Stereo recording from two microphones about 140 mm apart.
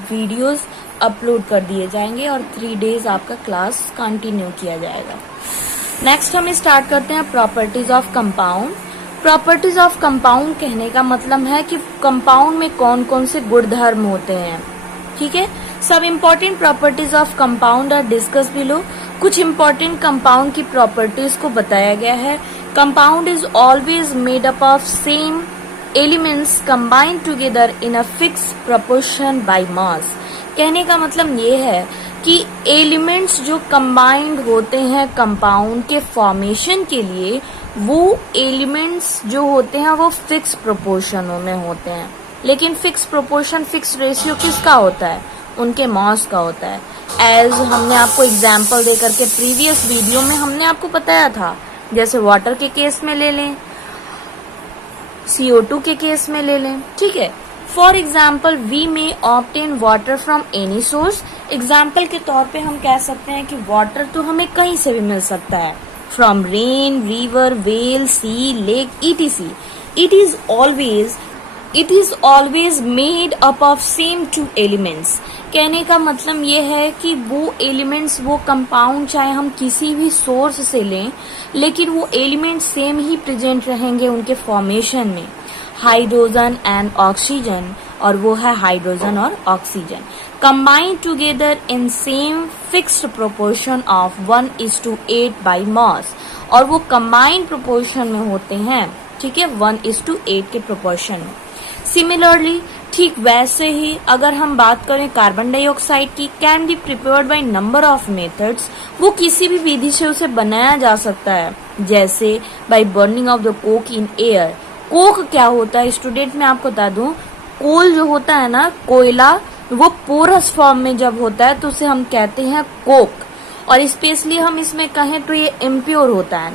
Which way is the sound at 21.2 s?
30° left (ahead or behind).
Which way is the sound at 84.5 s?
40° left (ahead or behind).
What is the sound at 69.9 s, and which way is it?
A woman's voice, 40° left (ahead or behind).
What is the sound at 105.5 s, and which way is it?
A woman's voice, 40° left (ahead or behind).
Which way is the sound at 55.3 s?
25° left (ahead or behind).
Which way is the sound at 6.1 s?
45° left (ahead or behind).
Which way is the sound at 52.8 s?
20° left (ahead or behind).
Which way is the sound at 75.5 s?
40° left (ahead or behind).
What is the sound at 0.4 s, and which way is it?
A woman's voice, 40° left (ahead or behind).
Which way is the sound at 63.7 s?
30° left (ahead or behind).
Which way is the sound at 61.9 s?
50° left (ahead or behind).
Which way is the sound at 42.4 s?
35° left (ahead or behind).